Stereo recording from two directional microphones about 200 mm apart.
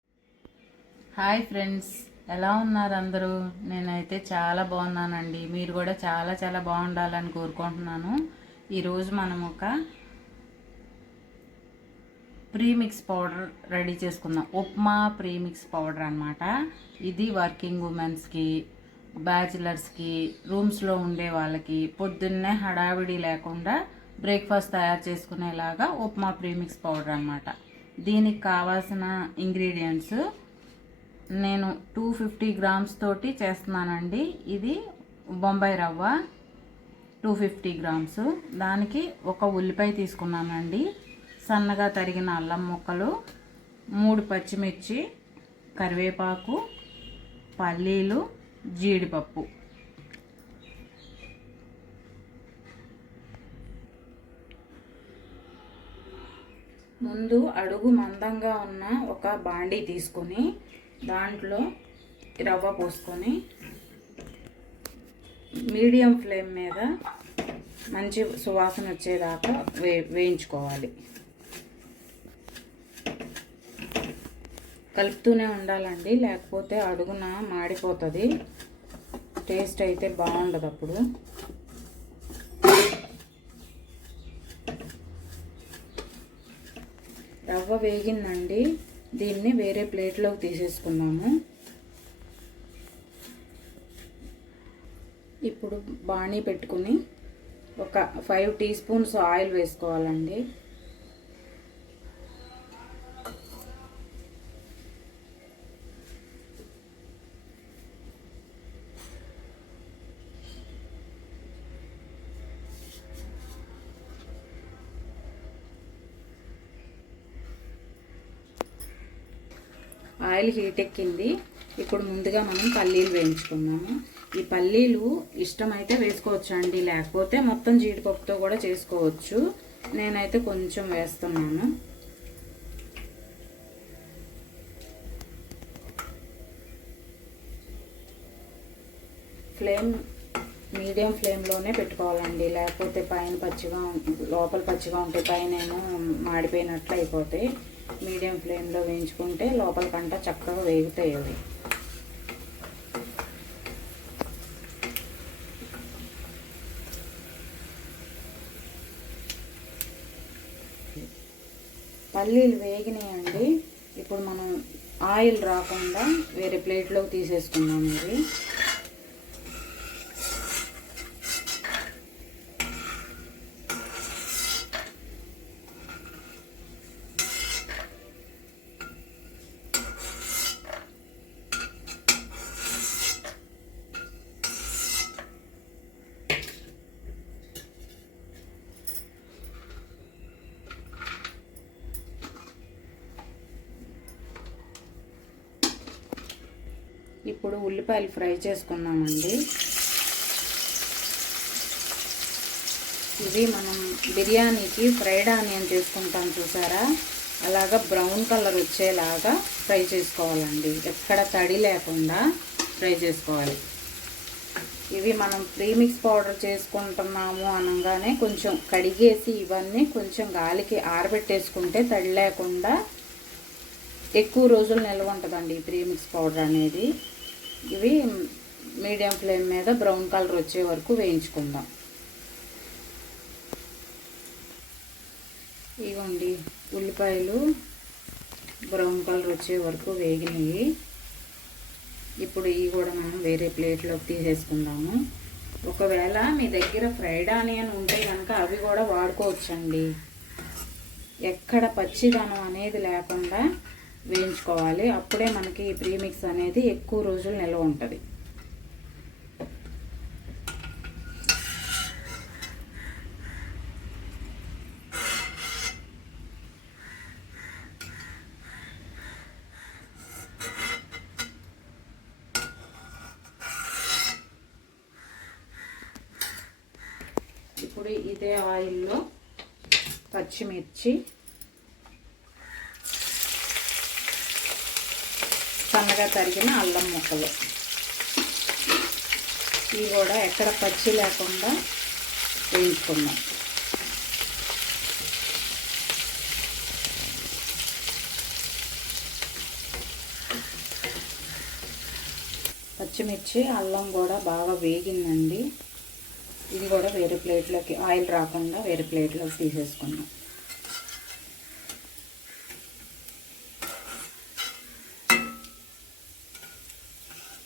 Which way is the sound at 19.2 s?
10° right (ahead or behind).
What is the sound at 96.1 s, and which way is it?
Speech, 45° right (ahead or behind).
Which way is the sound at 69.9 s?
50° right (ahead or behind).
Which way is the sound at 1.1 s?
10° right (ahead or behind).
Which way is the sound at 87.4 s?
45° right (ahead or behind).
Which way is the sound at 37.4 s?
10° right (ahead or behind).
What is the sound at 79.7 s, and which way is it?
A woman's voice, 45° right (ahead or behind).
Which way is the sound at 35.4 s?
10° right (ahead or behind).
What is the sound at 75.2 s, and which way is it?
A woman's voice, 45° right (ahead or behind).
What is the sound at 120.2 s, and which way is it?
Speech, 45° right (ahead or behind).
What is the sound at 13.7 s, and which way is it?
Speech, 10° right (ahead or behind).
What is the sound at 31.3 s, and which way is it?
A woman's voice, 10° right (ahead or behind).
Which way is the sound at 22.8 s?
10° right (ahead or behind).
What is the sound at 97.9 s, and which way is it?
Speech, 50° right (ahead or behind).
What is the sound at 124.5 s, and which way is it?
Speech, 50° right (ahead or behind).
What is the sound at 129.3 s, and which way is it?
Speech, 40° right (ahead or behind).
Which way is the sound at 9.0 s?
10° right (ahead or behind).